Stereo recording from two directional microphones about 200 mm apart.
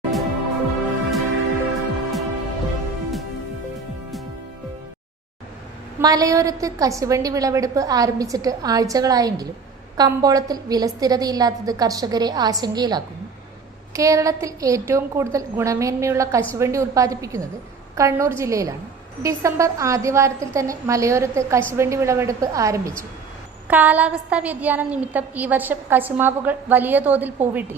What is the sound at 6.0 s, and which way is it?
A woman's voice, 15° right (ahead or behind).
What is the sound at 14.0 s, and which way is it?
A woman's voice, 15° right (ahead or behind).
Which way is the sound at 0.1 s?
Centre (ahead or behind).